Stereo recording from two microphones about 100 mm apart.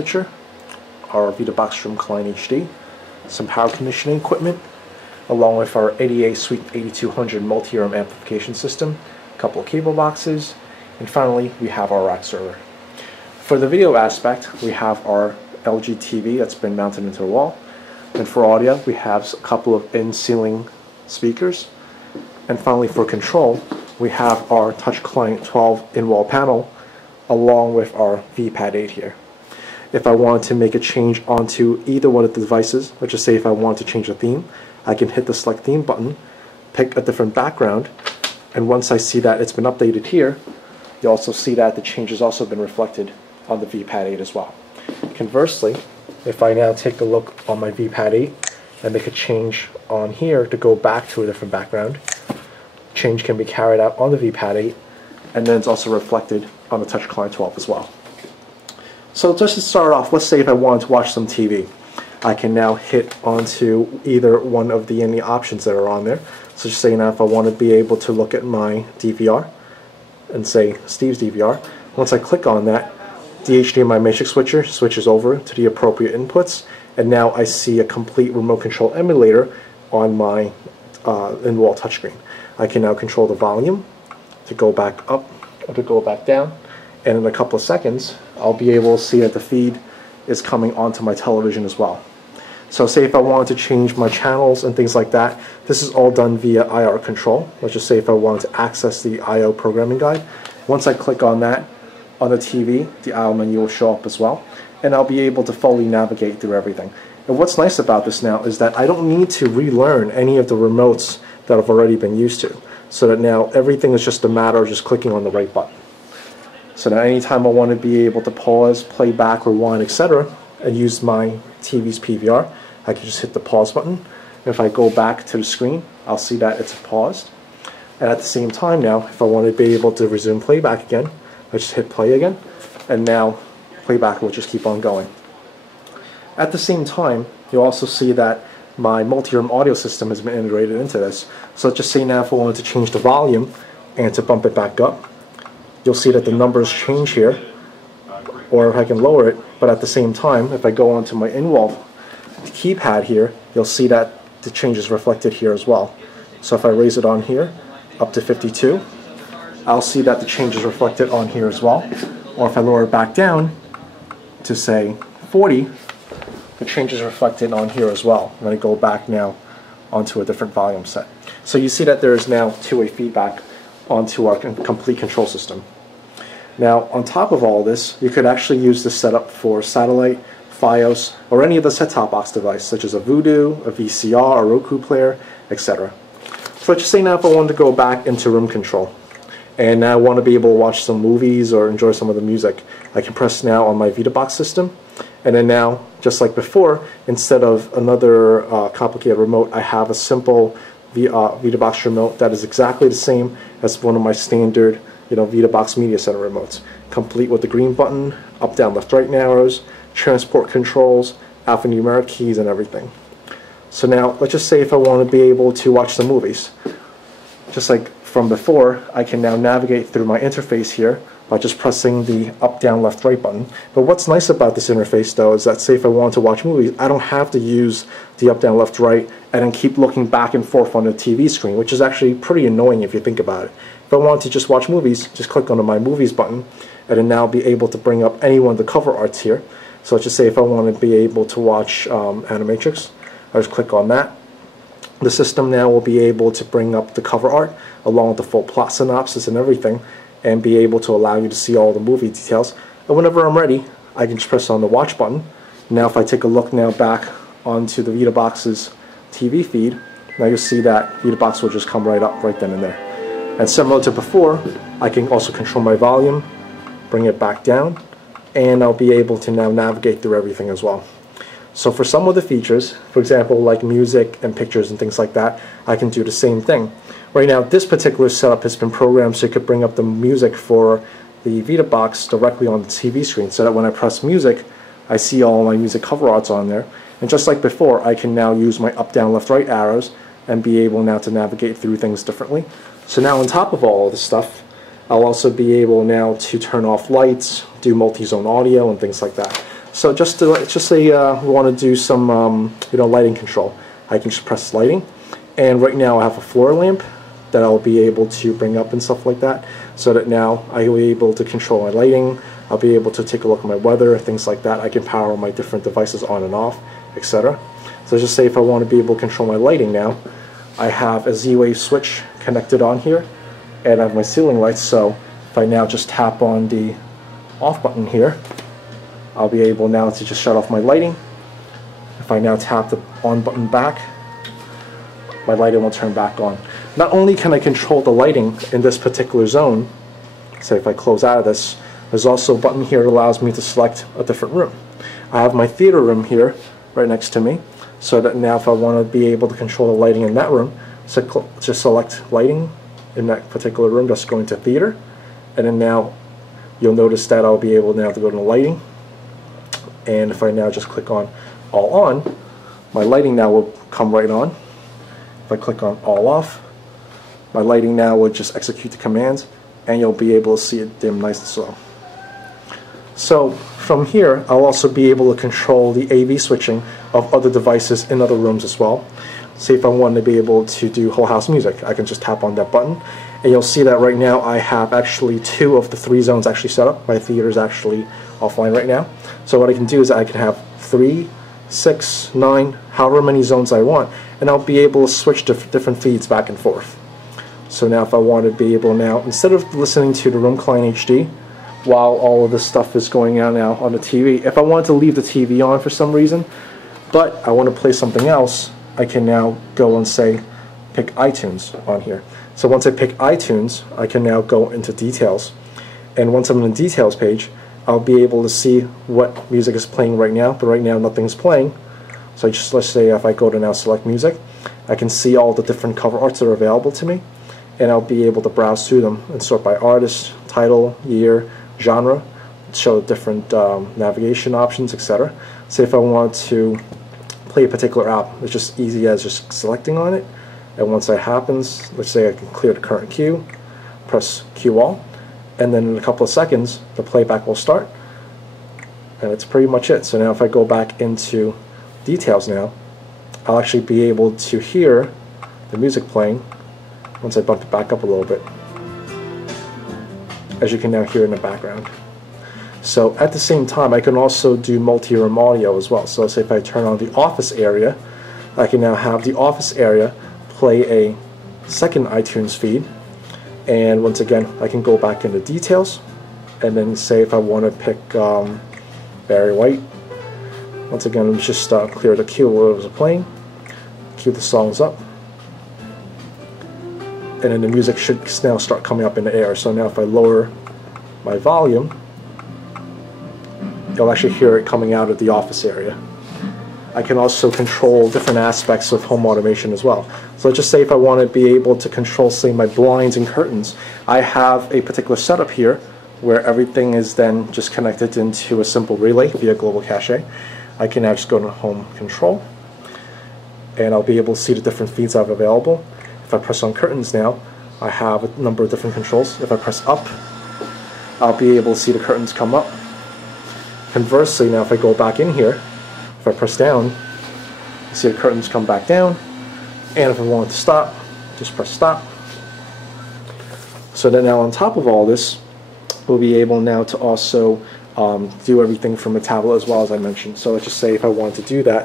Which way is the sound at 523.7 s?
30° left (ahead or behind).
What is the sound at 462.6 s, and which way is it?
Speech, 30° left (ahead or behind).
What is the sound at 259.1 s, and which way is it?
Speech, 35° left (ahead or behind).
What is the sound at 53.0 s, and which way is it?
Speech, 20° left (ahead or behind).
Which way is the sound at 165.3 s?
25° left (ahead or behind).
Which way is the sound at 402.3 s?
20° left (ahead or behind).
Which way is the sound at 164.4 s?
25° left (ahead or behind).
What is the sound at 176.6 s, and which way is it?
Speech, 30° left (ahead or behind).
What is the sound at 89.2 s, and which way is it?
Speech, 30° left (ahead or behind).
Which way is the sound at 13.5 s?
20° left (ahead or behind).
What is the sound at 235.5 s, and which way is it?
Speech, 30° left (ahead or behind).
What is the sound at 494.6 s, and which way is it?
Speech, 30° left (ahead or behind).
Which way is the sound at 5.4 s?
20° left (ahead or behind).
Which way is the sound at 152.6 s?
30° left (ahead or behind).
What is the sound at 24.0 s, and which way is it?
Speech, 25° left (ahead or behind).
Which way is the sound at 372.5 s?
30° left (ahead or behind).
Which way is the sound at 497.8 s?
5° left (ahead or behind).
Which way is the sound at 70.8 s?
25° left (ahead or behind).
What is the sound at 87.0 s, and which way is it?
Speech, 25° left (ahead or behind).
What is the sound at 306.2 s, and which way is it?
Speech, 30° left (ahead or behind).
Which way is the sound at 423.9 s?
30° left (ahead or behind).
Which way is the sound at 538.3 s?
30° left (ahead or behind).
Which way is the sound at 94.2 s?
30° left (ahead or behind).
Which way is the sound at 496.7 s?
25° left (ahead or behind).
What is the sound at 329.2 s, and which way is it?
Speech, 35° left (ahead or behind).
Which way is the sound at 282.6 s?
25° left (ahead or behind).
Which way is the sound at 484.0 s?
25° left (ahead or behind).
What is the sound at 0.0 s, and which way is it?
Speech, 30° left (ahead or behind).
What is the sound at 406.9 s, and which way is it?
Speech, 35° left (ahead or behind).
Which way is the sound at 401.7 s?
Centre (ahead or behind).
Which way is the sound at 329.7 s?
30° left (ahead or behind).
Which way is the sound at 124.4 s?
15° left (ahead or behind).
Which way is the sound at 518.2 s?
25° left (ahead or behind).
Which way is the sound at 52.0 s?
Centre (ahead or behind).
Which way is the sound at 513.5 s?
25° left (ahead or behind).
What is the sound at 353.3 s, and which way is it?
Speech, 25° left (ahead or behind).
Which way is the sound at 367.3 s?
30° left (ahead or behind).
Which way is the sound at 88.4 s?
5° right (ahead or behind).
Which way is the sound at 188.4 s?
25° left (ahead or behind).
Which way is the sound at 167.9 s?
25° left (ahead or behind).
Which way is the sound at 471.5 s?
30° left (ahead or behind).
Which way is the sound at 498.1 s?
30° left (ahead or behind).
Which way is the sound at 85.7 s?
5° right (ahead or behind).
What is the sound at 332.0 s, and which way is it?
Speech, 30° left (ahead or behind).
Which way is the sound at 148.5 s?
30° left (ahead or behind).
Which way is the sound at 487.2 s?
30° left (ahead or behind).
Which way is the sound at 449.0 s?
30° left (ahead or behind).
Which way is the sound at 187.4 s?
25° left (ahead or behind).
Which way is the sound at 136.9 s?
40° left (ahead or behind).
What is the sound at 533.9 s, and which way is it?
Speech, 45° left (ahead or behind).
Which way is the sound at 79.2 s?
30° left (ahead or behind).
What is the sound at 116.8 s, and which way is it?
Speech, 25° left (ahead or behind).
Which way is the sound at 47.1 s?
15° left (ahead or behind).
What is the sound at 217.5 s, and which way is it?
Speech, 30° left (ahead or behind).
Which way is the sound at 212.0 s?
30° left (ahead or behind).